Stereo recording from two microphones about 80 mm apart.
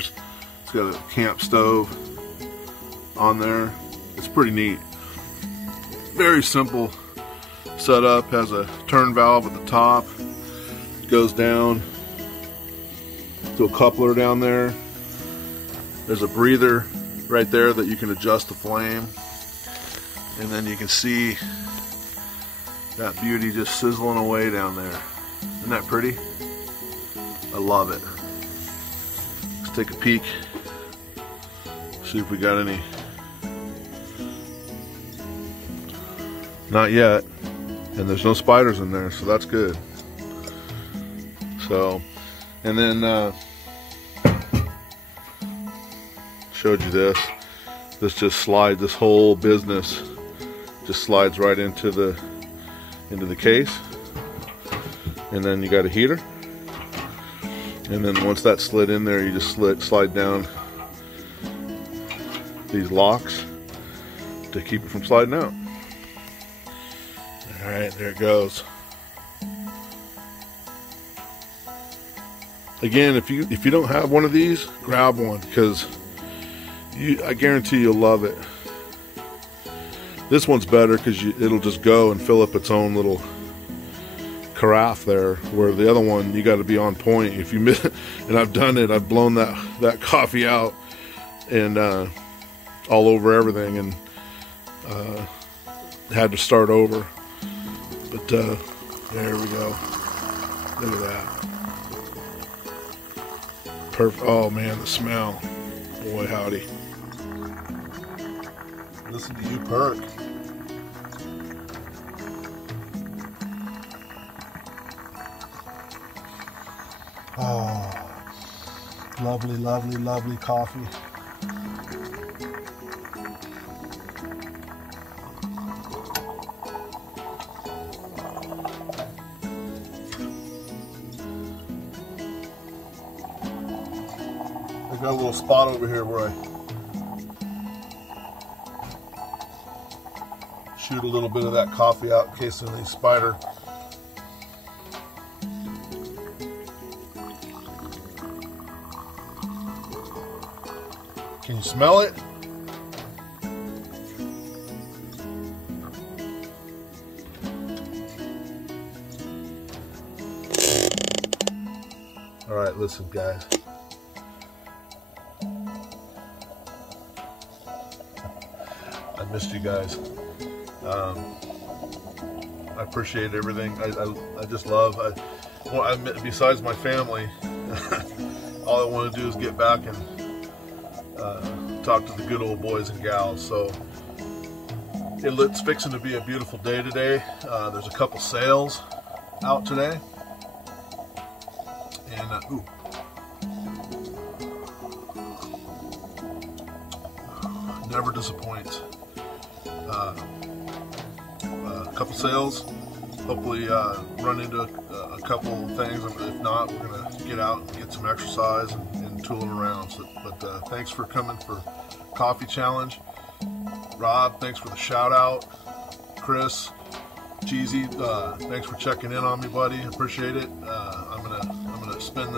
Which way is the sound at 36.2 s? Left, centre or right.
Centre.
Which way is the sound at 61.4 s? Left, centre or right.
Centre.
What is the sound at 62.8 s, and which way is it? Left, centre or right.
Speech, right.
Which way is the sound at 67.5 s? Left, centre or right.
Centre.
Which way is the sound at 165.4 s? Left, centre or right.
Centre.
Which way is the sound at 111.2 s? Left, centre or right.
Centre.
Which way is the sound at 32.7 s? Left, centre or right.
Centre.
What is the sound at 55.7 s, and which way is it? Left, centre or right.
Speech, right.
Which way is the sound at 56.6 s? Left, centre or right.
Centre.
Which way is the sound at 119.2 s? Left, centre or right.
Centre.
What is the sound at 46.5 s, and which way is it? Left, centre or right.
Speech, right.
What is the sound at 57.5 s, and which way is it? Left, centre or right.
Music, right.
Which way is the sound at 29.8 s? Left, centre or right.
Right.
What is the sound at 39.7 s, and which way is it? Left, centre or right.
Music, centre.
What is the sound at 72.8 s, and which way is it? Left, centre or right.
Speech, centre.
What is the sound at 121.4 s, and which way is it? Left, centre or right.
Music, centre.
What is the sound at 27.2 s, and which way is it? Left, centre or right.
Music, centre.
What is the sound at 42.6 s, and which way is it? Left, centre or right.
Speech, right.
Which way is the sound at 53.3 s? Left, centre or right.
Right.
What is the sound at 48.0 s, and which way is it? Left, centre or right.
Speech, right.